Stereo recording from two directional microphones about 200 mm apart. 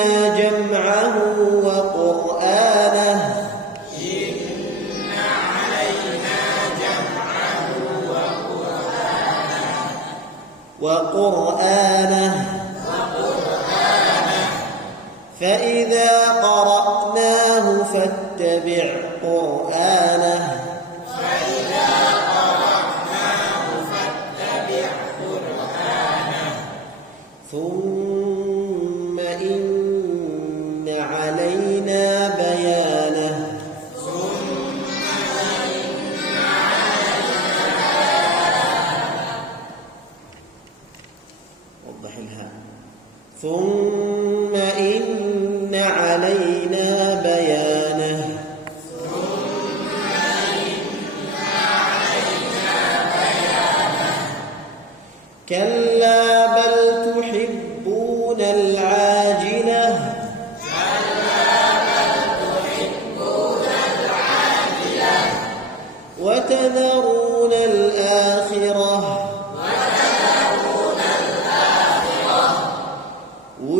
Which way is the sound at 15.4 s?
40° right (ahead or behind).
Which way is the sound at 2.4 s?
40° right (ahead or behind).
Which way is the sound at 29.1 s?
40° right (ahead or behind).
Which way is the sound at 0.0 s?
40° right (ahead or behind).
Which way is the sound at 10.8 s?
35° right (ahead or behind).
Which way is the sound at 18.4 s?
35° right (ahead or behind).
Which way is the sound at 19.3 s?
35° right (ahead or behind).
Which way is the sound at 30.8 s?
40° right (ahead or behind).